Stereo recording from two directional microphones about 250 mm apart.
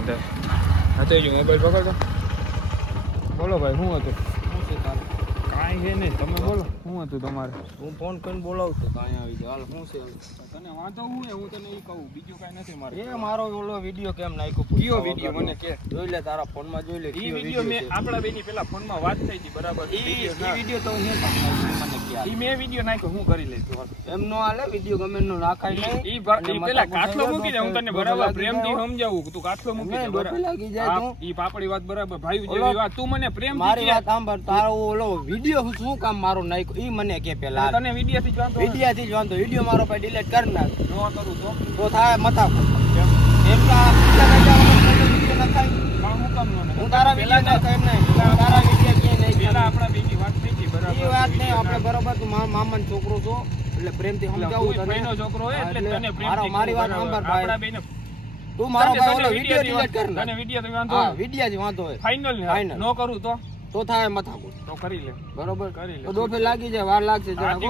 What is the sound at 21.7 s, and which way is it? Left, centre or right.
Music, centre.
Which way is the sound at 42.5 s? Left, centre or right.
Right.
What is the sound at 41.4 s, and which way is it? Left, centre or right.
Speech, right.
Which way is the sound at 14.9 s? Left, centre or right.
Left.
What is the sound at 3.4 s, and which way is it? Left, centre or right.
Speech, centre.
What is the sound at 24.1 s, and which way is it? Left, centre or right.
Speech, centre.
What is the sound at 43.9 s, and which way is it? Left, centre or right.
Vehicle, centre.